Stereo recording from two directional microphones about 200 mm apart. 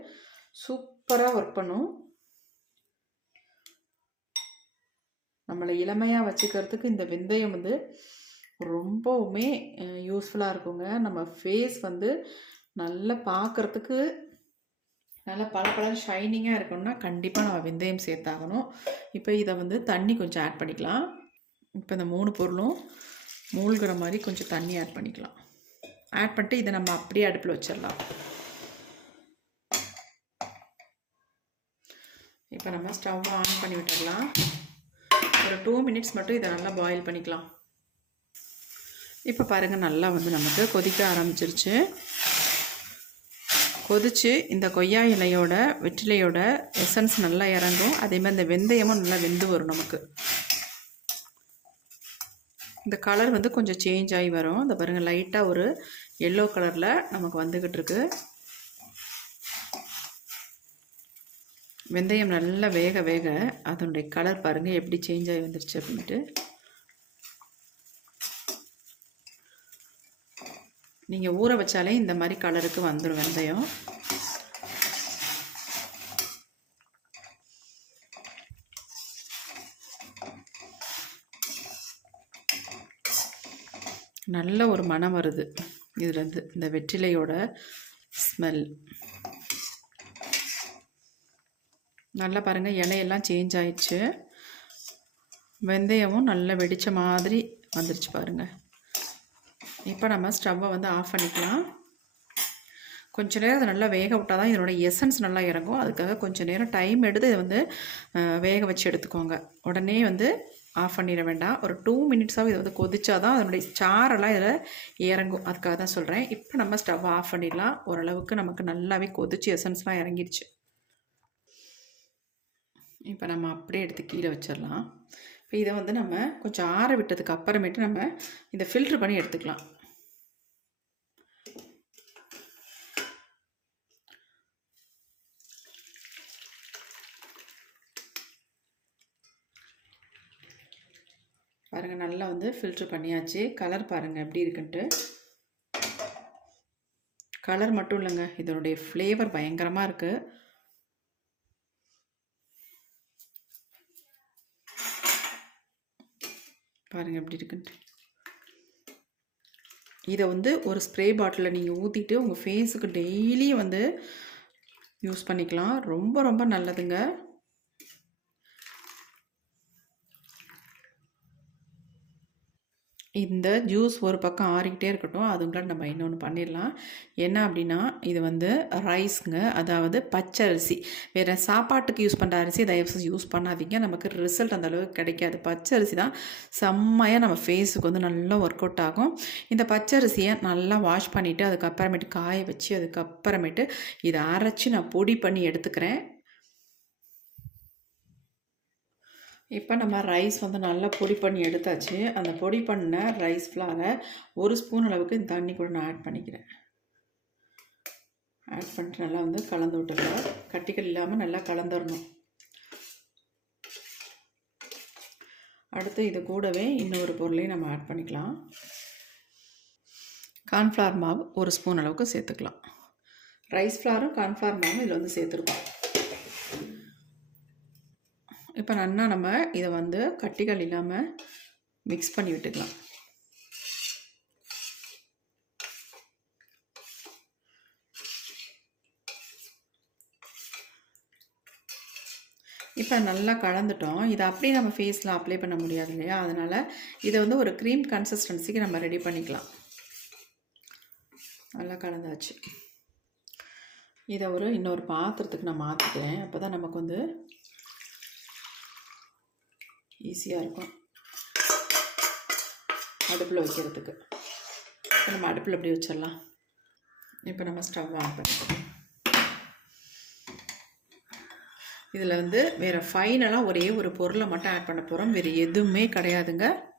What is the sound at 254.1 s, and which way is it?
Speech, 30° right (ahead or behind).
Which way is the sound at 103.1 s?
55° right (ahead or behind).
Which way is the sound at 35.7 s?
50° right (ahead or behind).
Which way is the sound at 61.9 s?
55° right (ahead or behind).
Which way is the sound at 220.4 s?
45° right (ahead or behind).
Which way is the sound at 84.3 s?
55° right (ahead or behind).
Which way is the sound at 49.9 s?
60° right (ahead or behind).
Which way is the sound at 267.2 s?
45° right (ahead or behind).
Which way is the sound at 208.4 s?
35° right (ahead or behind).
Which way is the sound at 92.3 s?
55° right (ahead or behind).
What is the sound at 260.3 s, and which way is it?
Speech, 40° right (ahead or behind).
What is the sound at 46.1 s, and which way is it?
A woman's voice, 60° right (ahead or behind).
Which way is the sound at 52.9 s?
55° right (ahead or behind).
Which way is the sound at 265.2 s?
40° right (ahead or behind).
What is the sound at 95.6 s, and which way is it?
Speech, 55° right (ahead or behind).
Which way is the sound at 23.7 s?
55° right (ahead or behind).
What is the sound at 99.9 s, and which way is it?
Speech, 55° right (ahead or behind).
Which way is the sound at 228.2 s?
45° right (ahead or behind).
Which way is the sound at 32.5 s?
45° right (ahead or behind).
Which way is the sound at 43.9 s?
55° right (ahead or behind).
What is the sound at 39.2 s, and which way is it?
Speech, 55° right (ahead or behind).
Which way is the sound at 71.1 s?
55° right (ahead or behind).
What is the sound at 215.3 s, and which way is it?
Speech, 35° right (ahead or behind).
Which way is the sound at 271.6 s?
50° right (ahead or behind).